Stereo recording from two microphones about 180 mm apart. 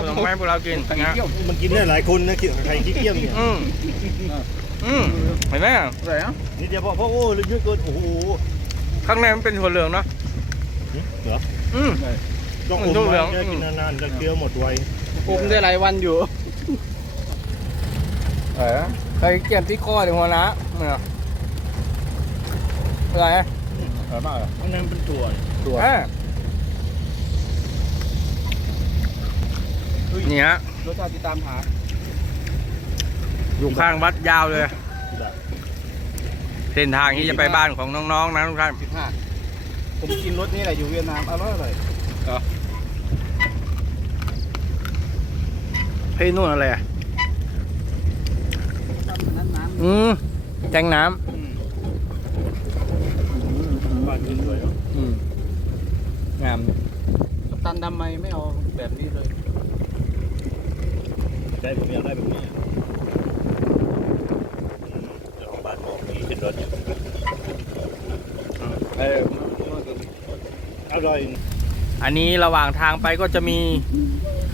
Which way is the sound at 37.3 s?
10° right (ahead or behind).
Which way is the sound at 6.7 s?
30° left (ahead or behind).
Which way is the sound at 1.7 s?
60° left (ahead or behind).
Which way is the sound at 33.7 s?
10° right (ahead or behind).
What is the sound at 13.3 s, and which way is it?
Speech, 55° left (ahead or behind).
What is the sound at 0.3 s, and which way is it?
Speech, 5° left (ahead or behind).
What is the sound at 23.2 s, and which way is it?
Speech, 25° left (ahead or behind).